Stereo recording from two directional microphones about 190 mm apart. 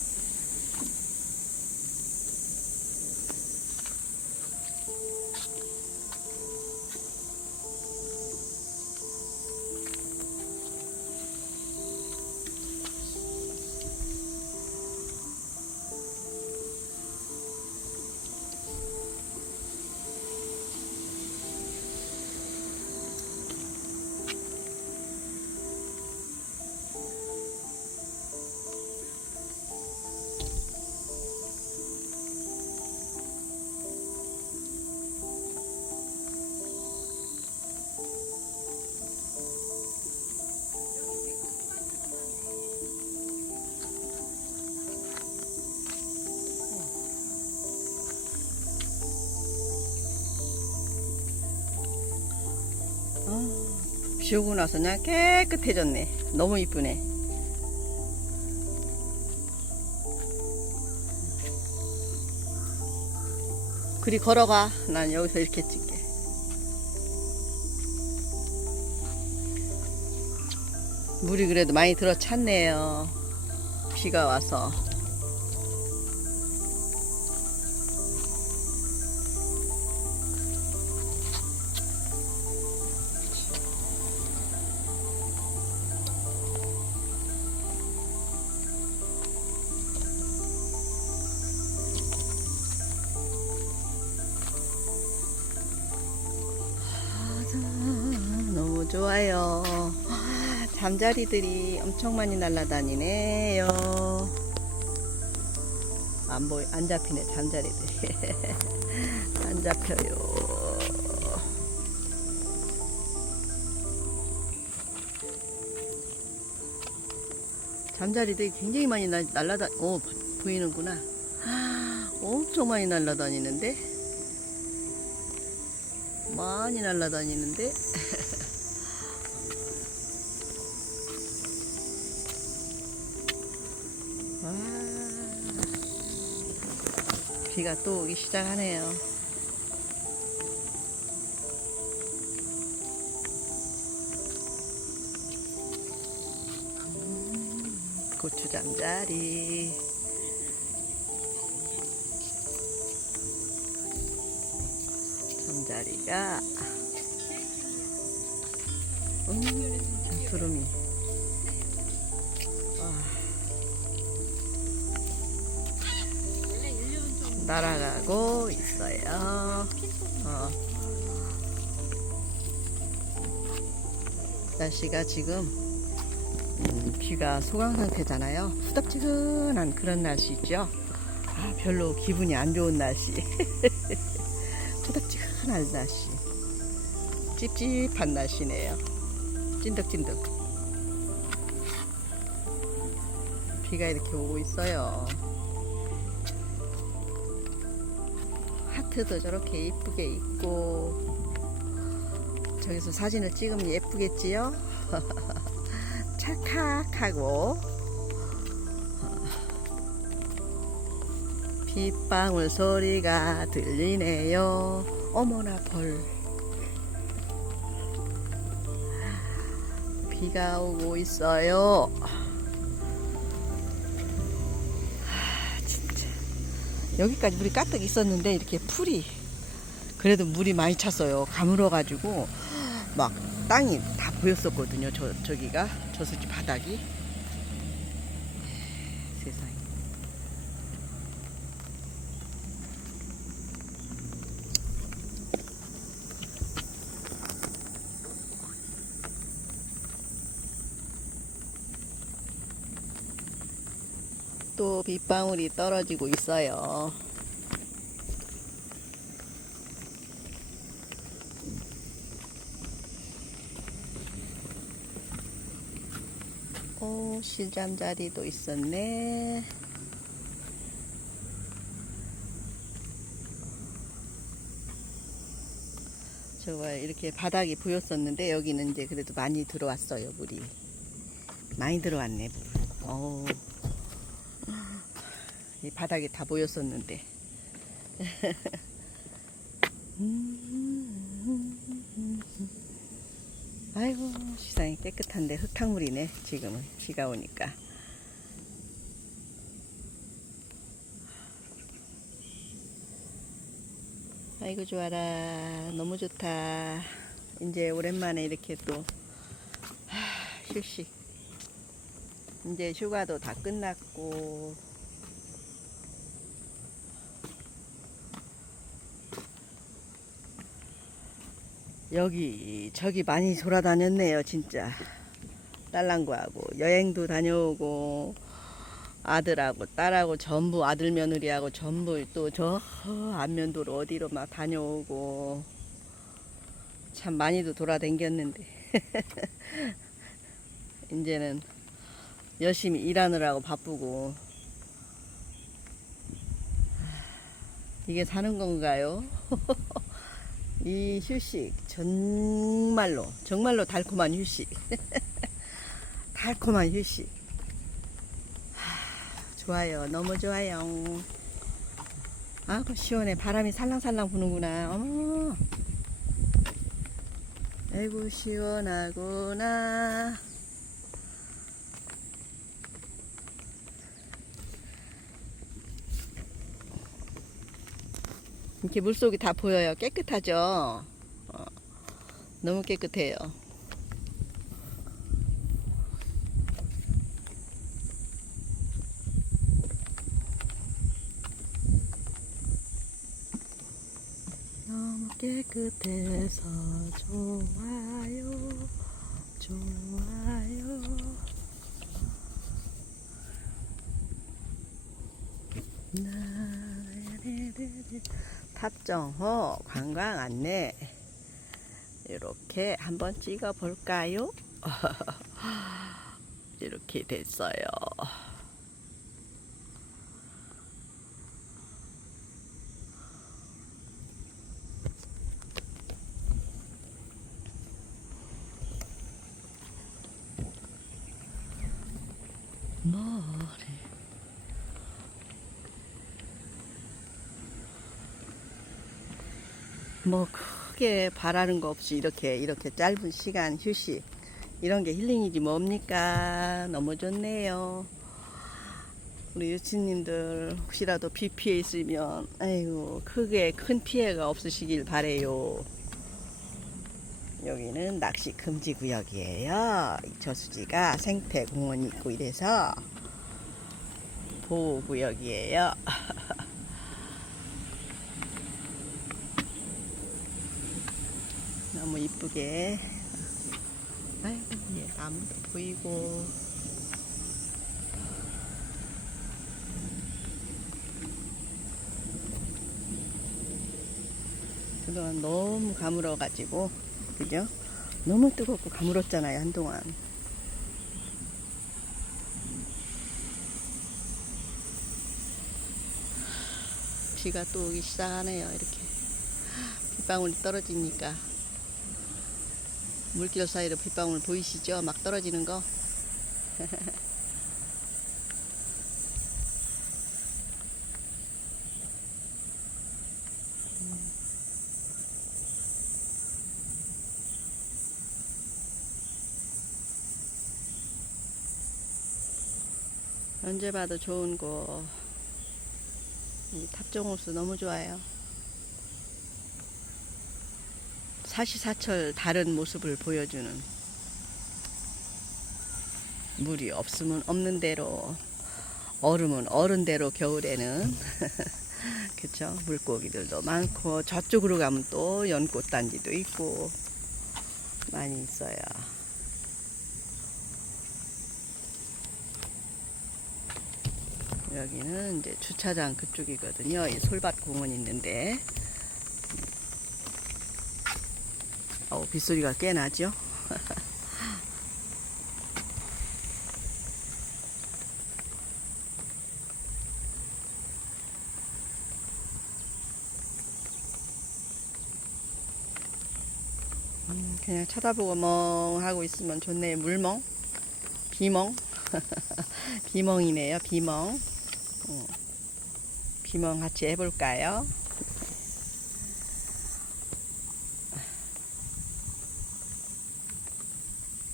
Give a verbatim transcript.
비 오고 나서 그냥 깨끗해졌네. 너무 이쁘네. 그리 걸어가. 난 여기서 이렇게 찍게. 물이 그래도 많이 들어찼네요. 비가 와서. 너무 좋아요. 잠자리들이 엄청 많이 날아다니네요. 안 보이, 안 잡히네, 잠자리들이. 안 잡혀요. 잠자리들이 굉장히 많이 날, 날아다, 오, 보이는구나. 엄청 많이 날아다니는데? 많이 날아다니는데? 와, 비가 또 오기 시작하네요. 음, 고추잠자리. 잠자리가 음, 두루미. 날아가고 있어요. 어. 날씨가 지금 음, 비가 소강 상태잖아요. 후덥지근한 그런 날씨죠. 아, 별로 기분이 안 좋은 날씨. 후덥지근한 날씨. 찝찝한 날씨네요. 찐득찐득. 비가 이렇게 오고 있어요. 하트도 저렇게 예쁘게 있고, 저기서 사진을 찍으면 예쁘겠지요? 찰칵하고 빗방울 소리가 들리네요. 어머나 벌. 비가 오고 있어요. 하, 진짜 여기까지 물이 가득 있었는데 이렇게 풀이 그래도 물이 많이 찼어요. 가물어 가지고 막 땅이 다 보였었거든요. 저, 저기가 저수지 바닥이. 세상에. 또 빗방울이 떨어지고 있어요. 오, 실잠자리도 있었네. 저거 이렇게 바닥이 보였었는데 여기는 이제 그래도 많이 들어왔어요. 물이 많이 들어왔네. 오, 이 바닥이 다 보였었는데. 아이고, 세상에 깨끗한데 흙탕물이네. 지금은 비가 오니까. 아이고 좋아라. 너무 좋다. 이제 오랜만에 이렇게 또 하, 휴식. 이제 휴가도 다 끝났고 여기 저기 많이 돌아다녔네요. 진짜 딸랑구하고 여행도 다녀오고 아들하고 딸하고 전부 아들 며느리하고 전부 또 저 안면도로 어디로 막 다녀오고 참 많이도 돌아다녔는데 이제는 열심히 일하느라고 바쁘고 이게 사는 건가요? 이 휴식 정말로 정말로 달콤한 휴식 달콤한 휴식 하, 좋아요. 너무 좋아요. 아이고 시원해. 바람이 살랑살랑 부는구나. 어머 아이고 시원하구나. 이렇게 물속이 다 보여요. 깨끗하죠? 어, 너무 깨끗해요. 너무 깨끗해서 좋아요. 좋아요. 탑정호 관광 안내 이렇게 한번 찍어 볼까요? 이렇게 됐어요. 머리 뭐 크게 바라는 거 없이 이렇게 이렇게 짧은 시간 휴식 이런 게 힐링이지 뭡니까? 너무 좋네요. 우리 유치님들 혹시라도 비 피해 있으면 아이고 크게 큰 피해가 없으시길 바래요. 여기는 낚시 금지 구역이에요. 저수지가 생태공원이 있고 이래서 보호구역이에요. 너무 이쁘게 아이고 예, 나무도 보이고 그동안 너무 가물어 가지고 그죠? 너무 뜨겁고 가물었잖아요 한동안. 비가 또 오기 시작하네요. 이렇게 빗방울이 떨어지니까 물길 사이로 빗방울 보이시죠? 막 떨어지는 거. 언제 봐도 좋은 곳. 이 탑정호수 너무 좋아요. 사시사철 다른 모습을 보여주는 물이 없으면 없는 대로 얼음은 얼은 대로 겨울에는 그쵸? 물고기들도 많고 저쪽으로 가면 또 연꽃단지도 있고 많이 있어요. 여기는 이제 주차장 그쪽이거든요. 이 솔밭 공원 있는데 어, 빗소리가 꽤 나죠? 음, 그냥 쳐다보고 멍 하고 있으면 좋네요. 물멍? 비멍? 비멍이네요. 비멍. 음, 비멍 같이 해볼까요?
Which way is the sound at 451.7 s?
10° left (ahead or behind).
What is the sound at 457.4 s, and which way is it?
Speech, 10° left (ahead or behind).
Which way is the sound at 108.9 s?
10° left (ahead or behind).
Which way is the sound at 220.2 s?
15° left (ahead or behind).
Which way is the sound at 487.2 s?
10° left (ahead or behind).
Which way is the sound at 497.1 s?
Centre (ahead or behind).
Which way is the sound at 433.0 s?
5° left (ahead or behind).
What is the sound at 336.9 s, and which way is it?
Speech, centre (ahead or behind).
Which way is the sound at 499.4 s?
Centre (ahead or behind).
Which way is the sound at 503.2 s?
Centre (ahead or behind).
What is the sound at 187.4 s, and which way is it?
Speech, 5° left (ahead or behind).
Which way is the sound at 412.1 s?
10° left (ahead or behind).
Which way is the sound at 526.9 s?
Centre (ahead or behind).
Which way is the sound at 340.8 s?
Centre (ahead or behind).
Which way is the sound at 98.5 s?
10° left (ahead or behind).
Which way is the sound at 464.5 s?
5° left (ahead or behind).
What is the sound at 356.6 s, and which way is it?
Speech, 15° left (ahead or behind).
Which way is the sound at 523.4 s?
Centre (ahead or behind).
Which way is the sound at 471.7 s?
Centre (ahead or behind).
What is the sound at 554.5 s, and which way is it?
Speech, centre (ahead or behind).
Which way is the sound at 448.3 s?
10° left (ahead or behind).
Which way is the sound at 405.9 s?
25° left (ahead or behind).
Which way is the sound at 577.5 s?
Centre (ahead or behind).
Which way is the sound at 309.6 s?
Centre (ahead or behind).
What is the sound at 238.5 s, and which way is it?
Vehicle, centre (ahead or behind).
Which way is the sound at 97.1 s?
15° left (ahead or behind).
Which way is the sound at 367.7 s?
15° left (ahead or behind).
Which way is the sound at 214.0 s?
10° left (ahead or behind).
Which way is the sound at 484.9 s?
5° left (ahead or behind).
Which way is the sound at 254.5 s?
Centre (ahead or behind).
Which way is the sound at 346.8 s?
10° left (ahead or behind).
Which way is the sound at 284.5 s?
15° left (ahead or behind).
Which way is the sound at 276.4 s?
5° left (ahead or behind).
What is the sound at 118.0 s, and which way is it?
Speech, 15° left (ahead or behind).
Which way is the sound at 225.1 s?
10° left (ahead or behind).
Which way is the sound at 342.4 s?
10° left (ahead or behind).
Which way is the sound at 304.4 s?
Centre (ahead or behind).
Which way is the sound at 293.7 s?
10° left (ahead or behind).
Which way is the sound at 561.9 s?
15° left (ahead or behind).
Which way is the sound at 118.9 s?
10° left (ahead or behind).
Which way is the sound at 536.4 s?
Centre (ahead or behind).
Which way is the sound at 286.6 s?
5° left (ahead or behind).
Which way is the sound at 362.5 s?
10° left (ahead or behind).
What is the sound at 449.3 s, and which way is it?
Speech, 15° left (ahead or behind).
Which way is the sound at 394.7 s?
10° left (ahead or behind).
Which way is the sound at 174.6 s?
15° left (ahead or behind).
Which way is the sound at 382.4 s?
Centre (ahead or behind).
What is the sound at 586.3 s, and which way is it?
Speech, 5° left (ahead or behind).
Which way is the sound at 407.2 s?
10° left (ahead or behind).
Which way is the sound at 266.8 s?
20° left (ahead or behind).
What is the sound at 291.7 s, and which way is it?
Music, 30° left (ahead or behind).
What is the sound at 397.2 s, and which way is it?
Insect, 10° left (ahead or behind).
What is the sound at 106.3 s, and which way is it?
Speech, 5° left (ahead or behind).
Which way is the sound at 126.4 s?
5° left (ahead or behind).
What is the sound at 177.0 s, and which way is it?
Speech, 10° left (ahead or behind).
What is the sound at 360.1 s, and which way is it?
Speech, 10° left (ahead or behind).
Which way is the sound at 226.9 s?
10° left (ahead or behind).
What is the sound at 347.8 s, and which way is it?
Speech, 10° left (ahead or behind).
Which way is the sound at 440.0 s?
10° left (ahead or behind).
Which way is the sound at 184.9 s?
15° left (ahead or behind).